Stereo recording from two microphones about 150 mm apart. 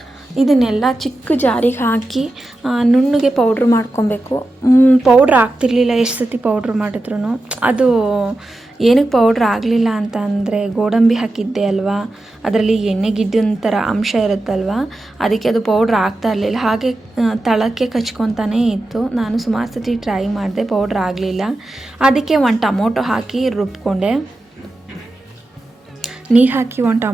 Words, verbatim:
ಇದನ್ನೆಲ್ಲ ಚಿಕ್ಕ ಜಾರಿಗೆ ಹಾಕಿ ನುಣ್ಣಗೆ ಪೌಡ್ರ್ ಮಾಡ್ಕೊಬೇಕು. ಪೌಡ್ರ್ ಆಗ್ತಿರ್ಲಿಲ್ಲ ಎಷ್ಟು ಸತಿ ಪೌಡ್ರ್ ಮಾಡಿದ್ರು. ಅದು ಏನಕ್ಕೆ ಪೌಡ್ರ್ ಆಗಲಿಲ್ಲ ಅಂತ ಅಂದರೆ ಗೋಡಂಬಿ ಹಾಕಿದ್ದೆ ಅಲ್ವಾ, ಅದರಲ್ಲಿ ಎಣ್ಣೆಗಿದ್ದಿನ ಥರ ಅಂಶ ಇರುತ್ತಲ್ವ, ಅದಕ್ಕೆ ಅದು ಪೌಡ್ರ್ ಆಗ್ತಾ ಇರಲಿಲ್ಲ. ಹಾಗೆ ತಳಕ್ಕೆ ಕಚ್ಕೊತಾನೇ ಇತ್ತು. ನಾನು ಸುಮಾರು ಸತಿ ಟ್ರೈ ಮಾಡಿದೆ, ಪೌಡ್ರ್ ಆಗಲಿಲ್ಲ. ಅದಕ್ಕೆ ಒಂದು ಟೊಮೊಟೊ ಹಾಕಿ ರುಬ್ಕೊಂಡೆ. ನೀರು ಹಾಕಿ ಒಂದು ಟೊಮೊ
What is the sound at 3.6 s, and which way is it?
Speech, 20° left (ahead or behind).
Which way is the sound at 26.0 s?
5° right (ahead or behind).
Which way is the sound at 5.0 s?
5° right (ahead or behind).